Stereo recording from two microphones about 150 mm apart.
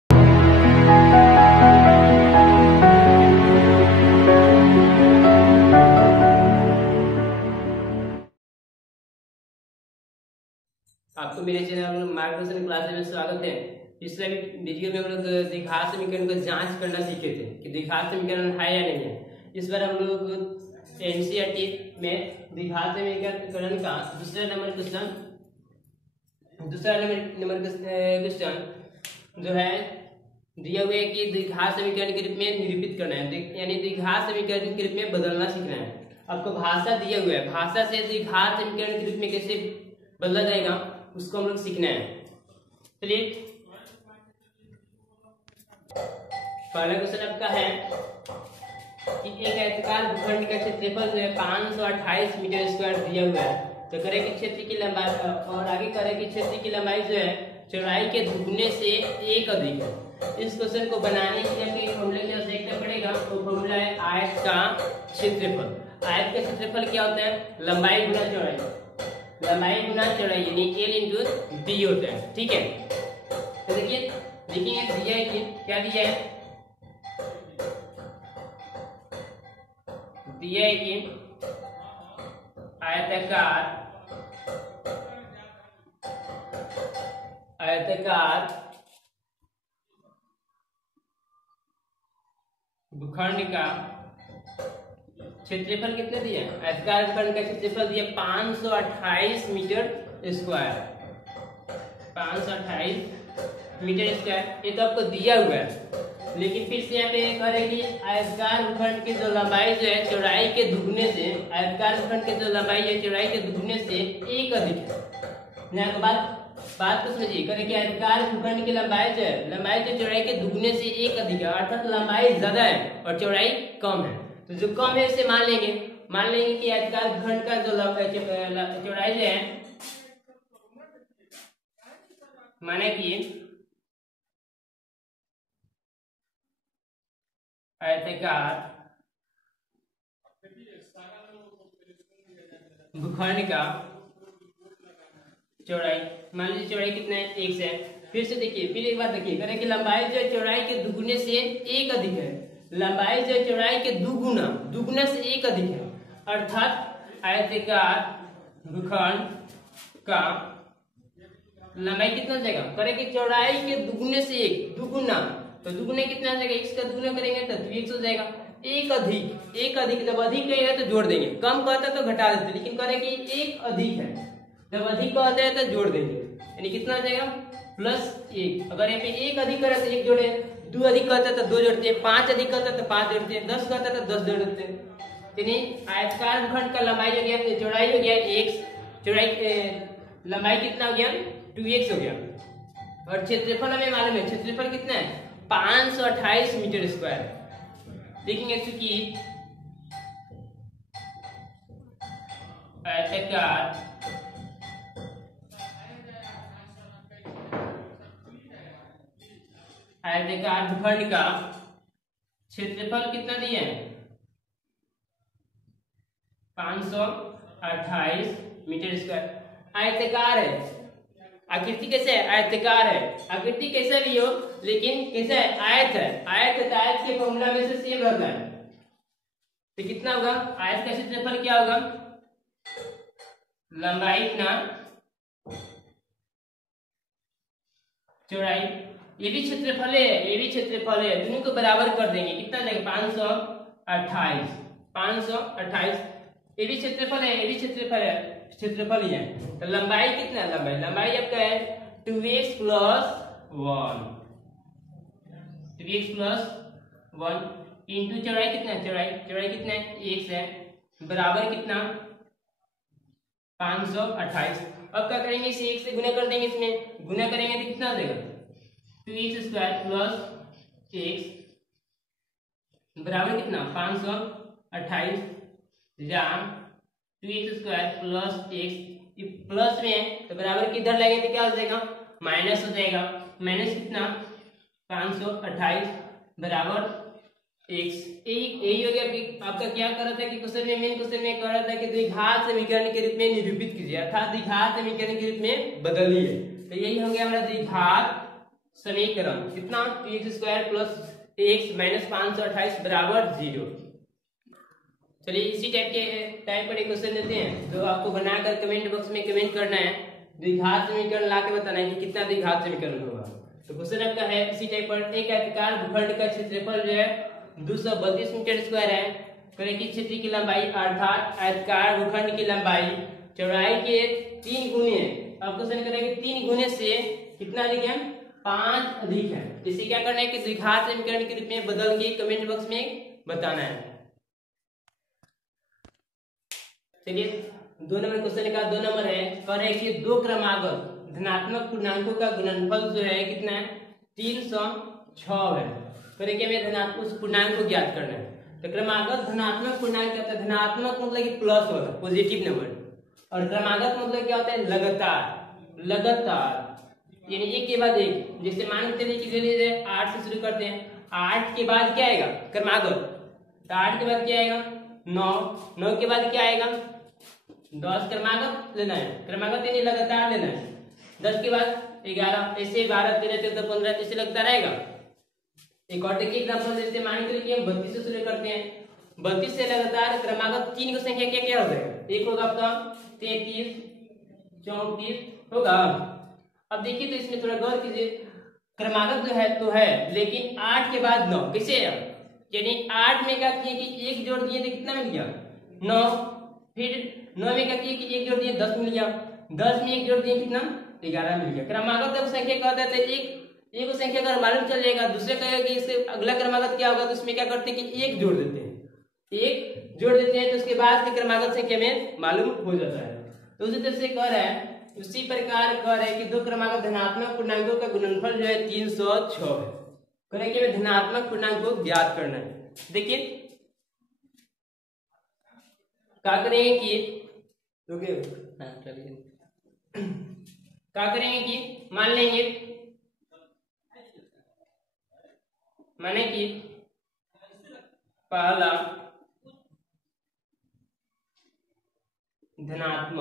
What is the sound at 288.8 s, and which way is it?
A man's voice, centre (ahead or behind).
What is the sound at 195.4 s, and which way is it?
A woman's voice, 5° right (ahead or behind).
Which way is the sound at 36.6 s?
Centre (ahead or behind).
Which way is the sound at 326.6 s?
5° left (ahead or behind).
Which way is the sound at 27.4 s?
15° right (ahead or behind).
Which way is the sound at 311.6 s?
10° right (ahead or behind).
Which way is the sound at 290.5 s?
15° right (ahead or behind).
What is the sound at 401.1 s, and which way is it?
A woman's voice, centre (ahead or behind).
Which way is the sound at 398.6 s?
5° right (ahead or behind).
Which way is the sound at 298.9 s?
5° right (ahead or behind).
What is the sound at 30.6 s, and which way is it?
A man's voice, centre (ahead or behind).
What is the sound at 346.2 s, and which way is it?
A woman's voice, centre (ahead or behind).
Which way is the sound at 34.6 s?
10° left (ahead or behind).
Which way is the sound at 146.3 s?
5° right (ahead or behind).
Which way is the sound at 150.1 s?
15° right (ahead or behind).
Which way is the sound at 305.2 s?
5° left (ahead or behind).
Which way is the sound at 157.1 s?
10° right (ahead or behind).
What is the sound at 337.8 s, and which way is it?
A man's voice, 15° left (ahead or behind).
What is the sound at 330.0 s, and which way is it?
A woman's voice, centre (ahead or behind).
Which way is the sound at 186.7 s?
10° right (ahead or behind).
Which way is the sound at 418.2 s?
10° right (ahead or behind).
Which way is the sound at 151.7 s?
Centre (ahead or behind).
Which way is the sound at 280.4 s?
5° right (ahead or behind).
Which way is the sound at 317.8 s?
5° right (ahead or behind).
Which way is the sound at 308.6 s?
10° right (ahead or behind).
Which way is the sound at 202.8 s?
5° right (ahead or behind).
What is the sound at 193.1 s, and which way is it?
A woman's voice, centre (ahead or behind).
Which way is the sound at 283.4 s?
Centre (ahead or behind).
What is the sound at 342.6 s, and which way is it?
A woman's voice, centre (ahead or behind).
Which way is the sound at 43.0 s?
Centre (ahead or behind).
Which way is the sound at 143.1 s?
5° right (ahead or behind).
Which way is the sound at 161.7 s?
5° right (ahead or behind).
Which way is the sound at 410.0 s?
5° left (ahead or behind).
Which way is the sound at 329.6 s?
20° left (ahead or behind).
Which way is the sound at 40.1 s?
10° left (ahead or behind).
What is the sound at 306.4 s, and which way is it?
A woman's voice, 10° right (ahead or behind).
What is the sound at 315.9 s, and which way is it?
A woman's voice, 15° right (ahead or behind).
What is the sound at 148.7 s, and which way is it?
A woman's voice, centre (ahead or behind).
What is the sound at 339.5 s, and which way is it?
A man's voice, 10° right (ahead or behind).